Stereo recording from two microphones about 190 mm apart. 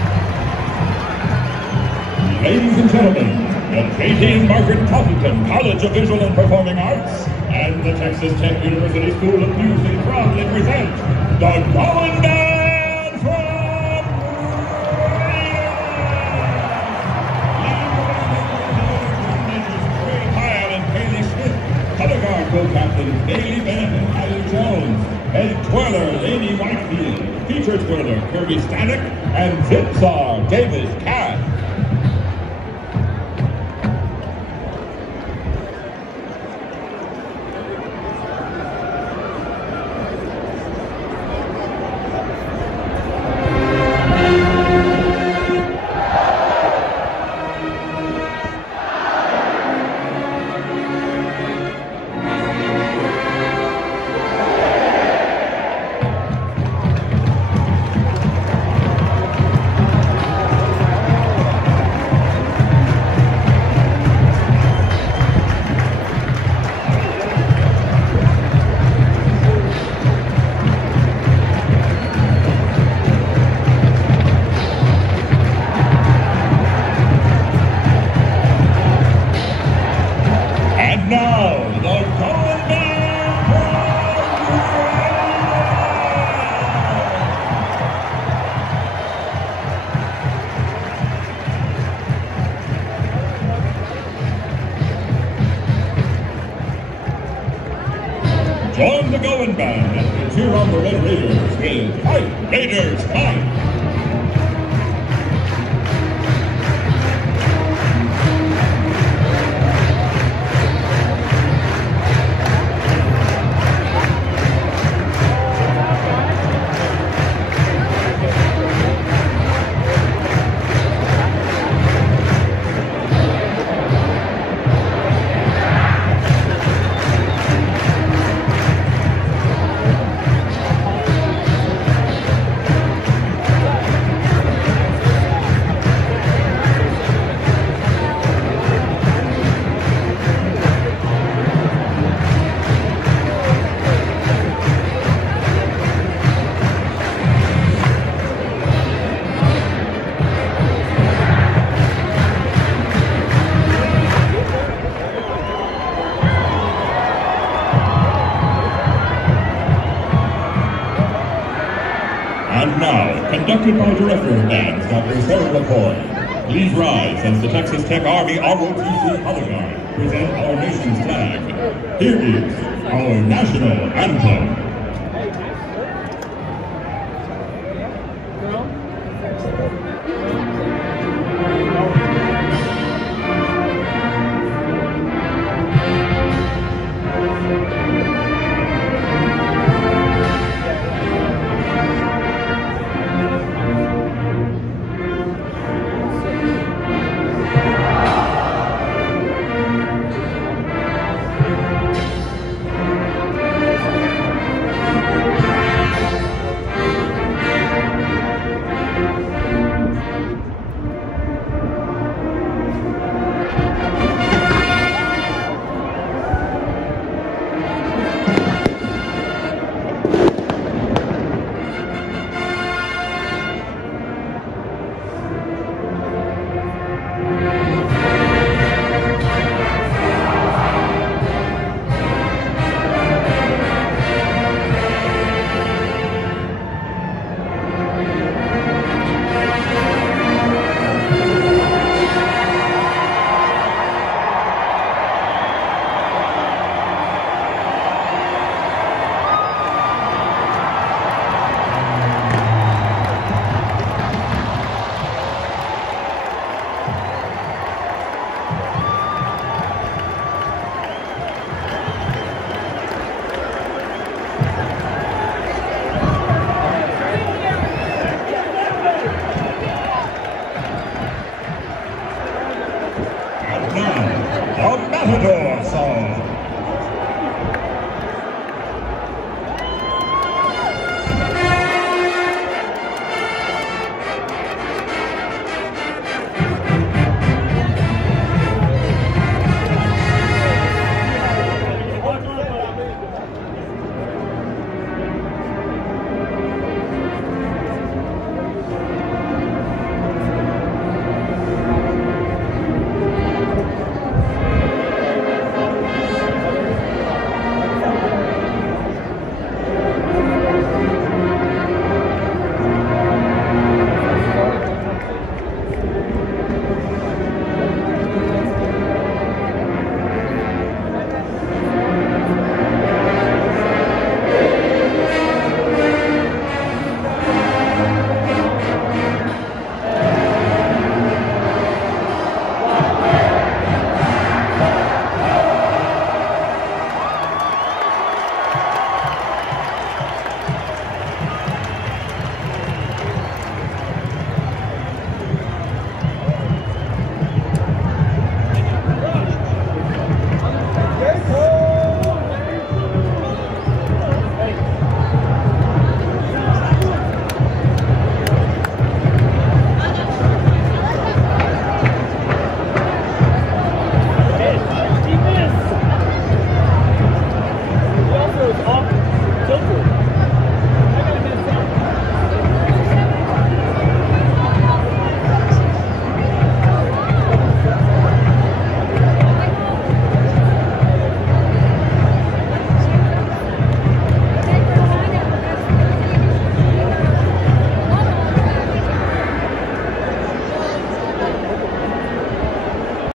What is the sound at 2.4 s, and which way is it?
Speech, centre (ahead or behind).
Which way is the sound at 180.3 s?
5° right (ahead or behind).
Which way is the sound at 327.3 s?
Centre (ahead or behind).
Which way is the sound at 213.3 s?
Centre (ahead or behind).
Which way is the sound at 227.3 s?
Centre (ahead or behind).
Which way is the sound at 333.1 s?
Centre (ahead or behind).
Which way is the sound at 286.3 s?
Centre (ahead or behind).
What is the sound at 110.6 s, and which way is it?
Music, centre (ahead or behind).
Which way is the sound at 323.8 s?
Centre (ahead or behind).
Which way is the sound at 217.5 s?
Centre (ahead or behind).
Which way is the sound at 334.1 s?
Centre (ahead or behind).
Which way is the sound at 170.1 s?
Centre (ahead or behind).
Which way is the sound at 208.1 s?
Centre (ahead or behind).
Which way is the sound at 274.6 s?
Centre (ahead or behind).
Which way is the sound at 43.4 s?
Centre (ahead or behind).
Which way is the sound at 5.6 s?
Centre (ahead or behind).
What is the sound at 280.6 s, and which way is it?
Music, centre (ahead or behind).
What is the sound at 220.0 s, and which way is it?
Fireworks, 5° right (ahead or behind).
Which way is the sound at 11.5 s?
Centre (ahead or behind).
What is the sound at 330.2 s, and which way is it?
Vehicle, centre (ahead or behind).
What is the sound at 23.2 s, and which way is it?
A man's voice, centre (ahead or behind).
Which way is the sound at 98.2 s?
Centre (ahead or behind).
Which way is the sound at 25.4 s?
Centre (ahead or behind).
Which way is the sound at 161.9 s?
Centre (ahead or behind).